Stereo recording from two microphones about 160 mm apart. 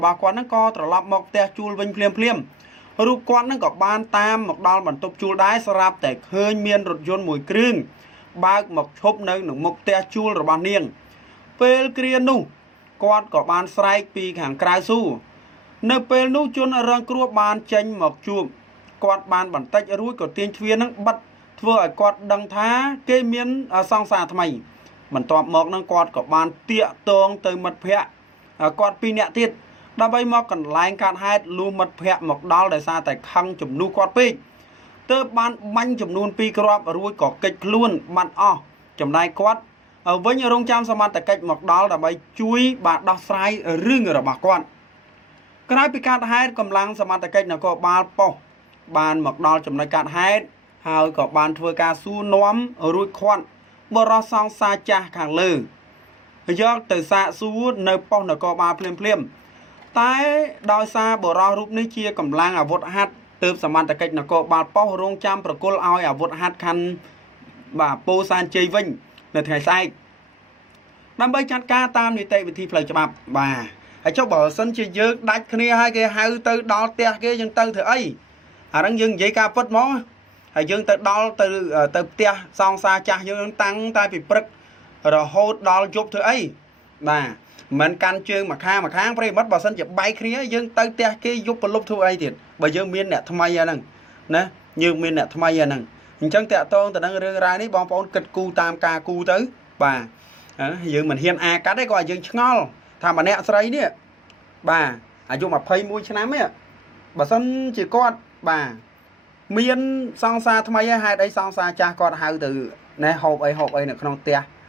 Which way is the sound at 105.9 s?
30° left (ahead or behind).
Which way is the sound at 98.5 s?
Centre (ahead or behind).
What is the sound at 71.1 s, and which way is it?
Speech, centre (ahead or behind).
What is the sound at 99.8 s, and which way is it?
Speech, centre (ahead or behind).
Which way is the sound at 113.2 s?
35° left (ahead or behind).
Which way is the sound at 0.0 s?
Centre (ahead or behind).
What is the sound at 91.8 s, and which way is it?
Speech, centre (ahead or behind).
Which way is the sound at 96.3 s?
Centre (ahead or behind).